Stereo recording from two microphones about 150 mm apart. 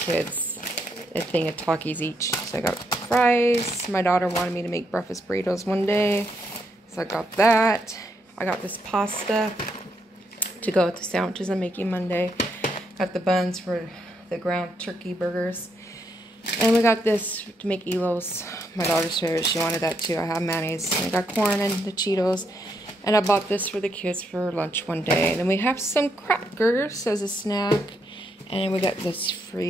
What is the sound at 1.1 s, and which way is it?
Speech, 10° left (ahead or behind).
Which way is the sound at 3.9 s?
15° left (ahead or behind).